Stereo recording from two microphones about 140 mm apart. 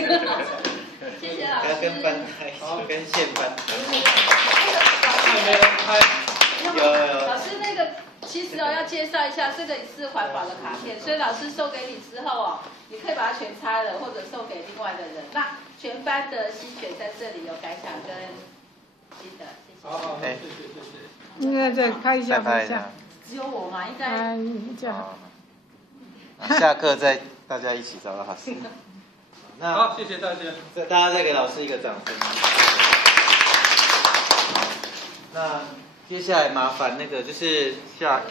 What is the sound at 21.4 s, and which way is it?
Speech, 30° left (ahead or behind).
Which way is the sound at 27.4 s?
30° right (ahead or behind).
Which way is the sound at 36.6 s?
Centre (ahead or behind).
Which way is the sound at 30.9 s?
50° right (ahead or behind).